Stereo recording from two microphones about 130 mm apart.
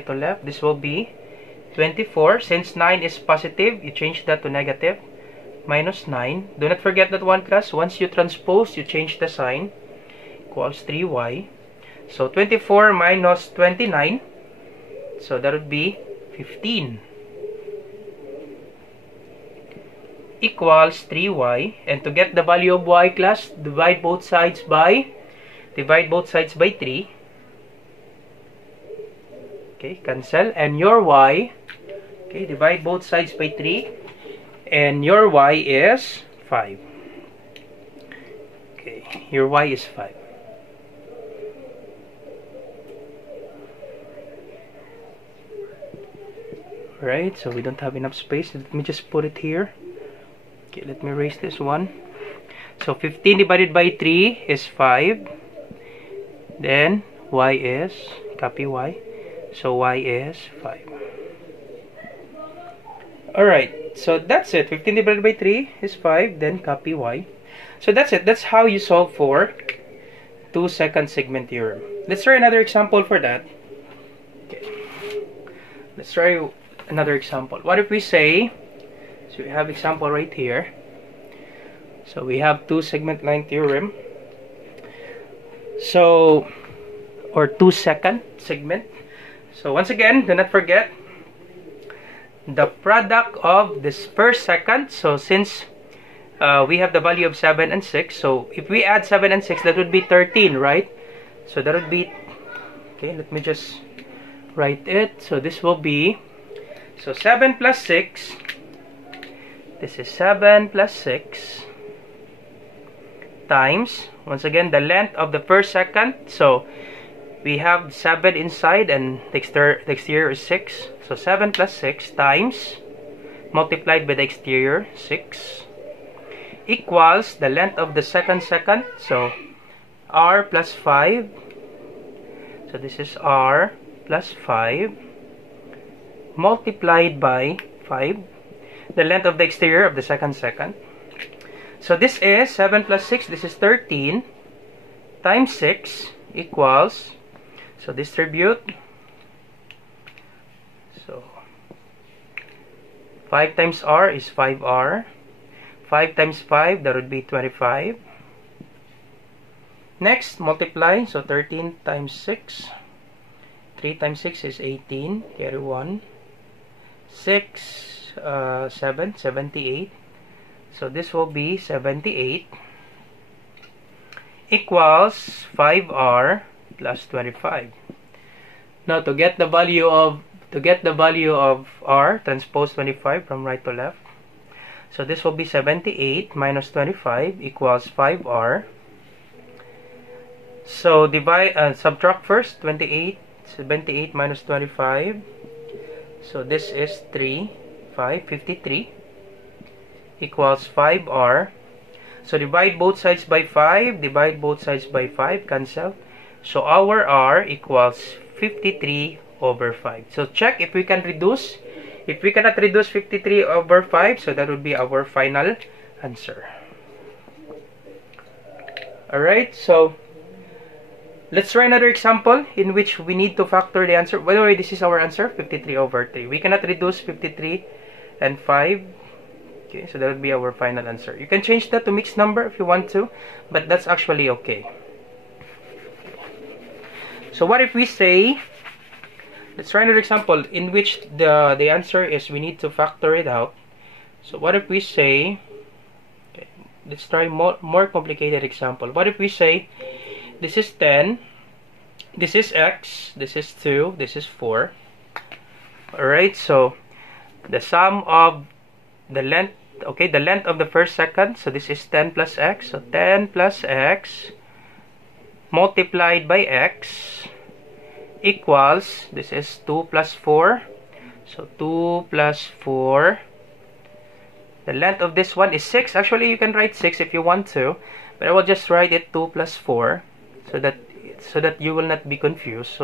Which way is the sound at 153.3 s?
20° right (ahead or behind).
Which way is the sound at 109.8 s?
20° right (ahead or behind).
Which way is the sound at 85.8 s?
80° right.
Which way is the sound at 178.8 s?
15° right (ahead or behind).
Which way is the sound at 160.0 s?
30° right (ahead or behind).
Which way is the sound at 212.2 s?
10° right (ahead or behind).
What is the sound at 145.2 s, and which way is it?
Speech, 20° right (ahead or behind).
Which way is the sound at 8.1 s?
10° right (ahead or behind).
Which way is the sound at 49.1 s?
15° left (ahead or behind).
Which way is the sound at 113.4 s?
15° right (ahead or behind).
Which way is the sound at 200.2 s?
25° right (ahead or behind).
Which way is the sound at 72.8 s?
70° right (ahead or behind).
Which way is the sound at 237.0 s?
25° right (ahead or behind).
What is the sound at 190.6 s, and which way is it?
Speech, 20° right (ahead or behind).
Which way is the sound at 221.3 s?
30° right (ahead or behind).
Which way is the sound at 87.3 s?
15° left (ahead or behind).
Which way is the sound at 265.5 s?
15° right (ahead or behind).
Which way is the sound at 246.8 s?
40° right (ahead or behind).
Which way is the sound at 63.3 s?
5° right (ahead or behind).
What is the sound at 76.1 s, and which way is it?
Speech, 25° right (ahead or behind).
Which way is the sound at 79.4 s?
20° right (ahead or behind).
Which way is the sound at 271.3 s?
5° right (ahead or behind).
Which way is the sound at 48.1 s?
20° left (ahead or behind).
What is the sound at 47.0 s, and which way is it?
Speech, 10° left (ahead or behind).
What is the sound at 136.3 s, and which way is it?
Speech, 15° right (ahead or behind).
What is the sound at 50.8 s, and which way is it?
Speech, centre (ahead or behind).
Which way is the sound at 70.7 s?
5° right (ahead or behind).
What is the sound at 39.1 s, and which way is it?
Speech, 5° left (ahead or behind).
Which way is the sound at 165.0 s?
35° right (ahead or behind).